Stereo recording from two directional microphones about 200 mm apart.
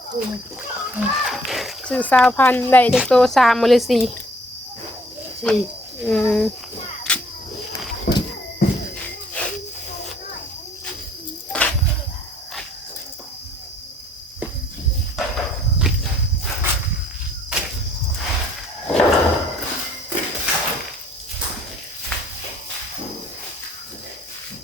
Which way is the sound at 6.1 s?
5° left (ahead or behind).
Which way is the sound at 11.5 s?
5° left (ahead or behind).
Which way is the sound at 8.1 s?
45° left (ahead or behind).